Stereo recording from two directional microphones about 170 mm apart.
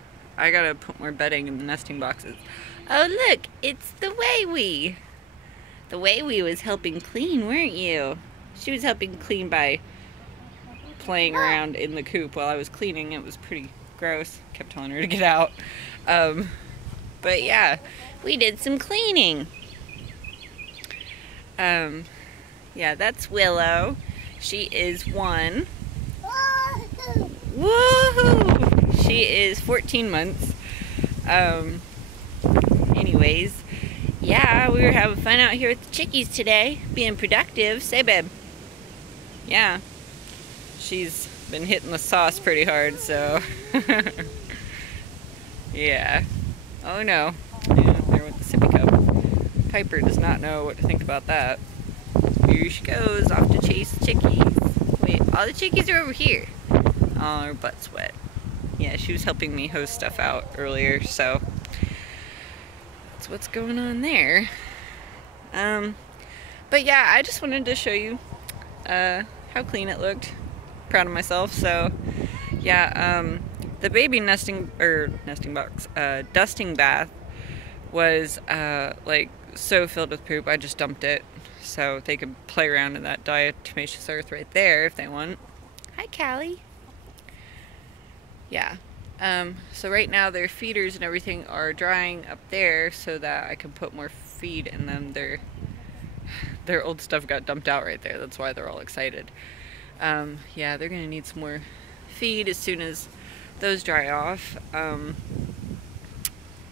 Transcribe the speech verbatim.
I gotta put more bedding in the nesting boxes. Oh look, it's the Wei-Wei. The Wei-Wei was helping clean, weren't you? She was helping clean by playing around in the coop while I was cleaning. It was pretty gross. Kept telling her to get out. Um, but yeah, we did some cleaning. Um, yeah, that's Willow. She is one. Woohoo! She is fourteen months. Um, anyways, yeah, we were having fun out here with the chickies today, being productive. Say, babe. Yeah. She's been hitting the sauce pretty hard, so. Yeah. Oh no. Yeah, there went the sippy cup. Piper does not know what to think about that. Here she goes, off to chase the chickies. Wait, all the chickies are over here. Oh, her butt's wet. Yeah, she was helping me hose stuff out earlier, so that's what's going on there. Um, but yeah, I just wanted to show you uh, how clean it looked. Proud of myself. So yeah, um, the baby nesting or nesting box uh, dusting bath was uh, like so filled with poop. I just dumped it so they could play around in that diatomaceous earth right there if they want. Hi, Callie. Yeah. Um, so right now their feeders and everything are drying up there so that I can put more feed in them. Their their old stuff got dumped out right there. That's why they're all excited. Um, yeah, they're gonna need some more feed as soon as those dry off. Um,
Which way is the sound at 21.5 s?
5° right (ahead or behind).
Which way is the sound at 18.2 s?
5° right (ahead or behind).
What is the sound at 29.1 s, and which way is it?
Speech, 5° right (ahead or behind).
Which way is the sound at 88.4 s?
20° right (ahead or behind).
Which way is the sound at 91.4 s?
35° right (ahead or behind).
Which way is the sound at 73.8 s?
10° right (ahead or behind).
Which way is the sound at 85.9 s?
15° right (ahead or behind).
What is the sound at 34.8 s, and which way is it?
Speech, 10° right (ahead or behind).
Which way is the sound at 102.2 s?
10° right (ahead or behind).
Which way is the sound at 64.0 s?
10° right (ahead or behind).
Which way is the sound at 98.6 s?
30° right (ahead or behind).